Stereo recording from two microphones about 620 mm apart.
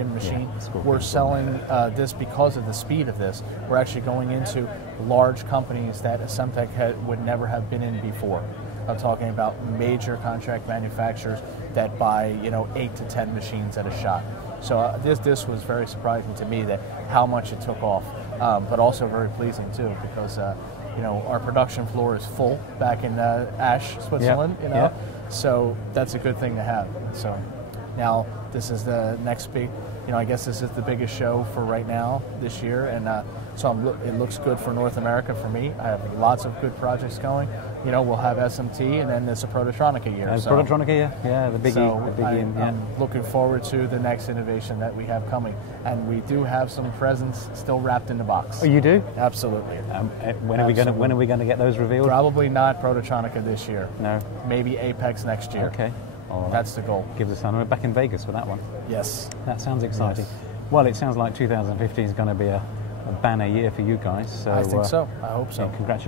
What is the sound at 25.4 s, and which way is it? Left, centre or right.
A man's voice, right.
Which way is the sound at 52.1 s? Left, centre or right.
Right.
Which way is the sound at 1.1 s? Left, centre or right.
Right.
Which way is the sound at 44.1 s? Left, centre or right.
Right.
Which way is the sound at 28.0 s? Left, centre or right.
Right.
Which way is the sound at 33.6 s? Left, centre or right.
Right.